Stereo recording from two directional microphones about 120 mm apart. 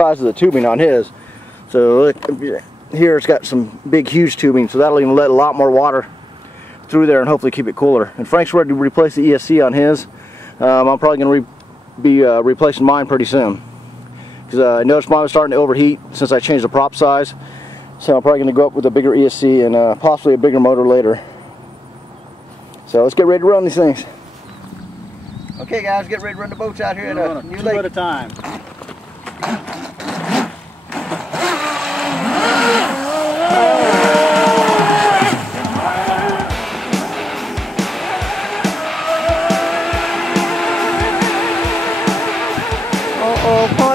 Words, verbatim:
size of the tubing on his. So look, here it's got some big huge tubing, so that'll even let a lot more water through there and hopefully keep it cooler. And Frank's ready to replace the E S C on his. Um, I'm probably going to re be uh, replacing mine pretty soon, because uh, I noticed mine was starting to overheat since I changed the prop size. So I'm probably going to go up with a bigger E S C and uh, possibly a bigger motor later. So let's get ready to run these things. Okay guys, get ready to run the boats out here at a new lake. Two at a time. Uh-oh.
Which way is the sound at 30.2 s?
5° left (ahead or behind).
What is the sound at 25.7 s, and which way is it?
Speech, 10° right (ahead or behind).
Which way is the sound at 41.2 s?
5° left (ahead or behind).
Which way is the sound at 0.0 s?
15° left (ahead or behind).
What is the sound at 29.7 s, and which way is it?
Sewing machine, 5° right (ahead or behind).